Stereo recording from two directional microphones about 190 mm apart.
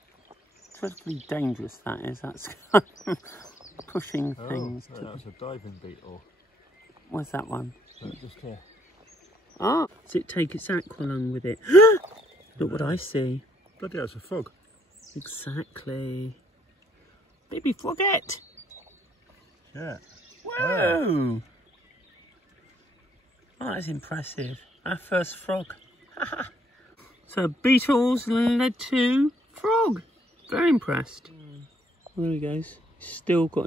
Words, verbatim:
Dreadfully dangerous that is. That's pushing oh, things. Oh, to... that's a diving beetle. Where's that one? Look, just here. Ah! Does it take its aqualung with it? Look what I see. Bloody hell, it's a frog. Exactly. Baby frogette. Yeah. Whoa! Oh, that's impressive. Our first frog. So beetles led to frog. Very impressed. Mm. There he goes. Still got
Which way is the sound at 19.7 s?
15° left (ahead or behind).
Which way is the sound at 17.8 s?
15° left (ahead or behind).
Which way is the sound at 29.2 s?
Centre (ahead or behind).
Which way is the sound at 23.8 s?
10° left (ahead or behind).